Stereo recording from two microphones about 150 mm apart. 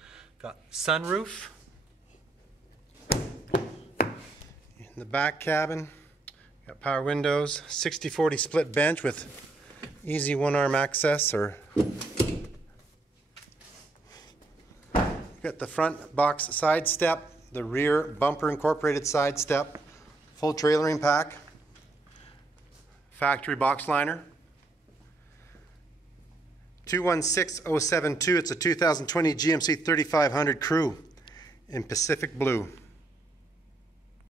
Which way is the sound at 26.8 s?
20° left (ahead or behind).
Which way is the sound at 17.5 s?
15° left (ahead or behind).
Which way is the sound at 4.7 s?
10° left (ahead or behind).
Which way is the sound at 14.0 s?
25° left (ahead or behind).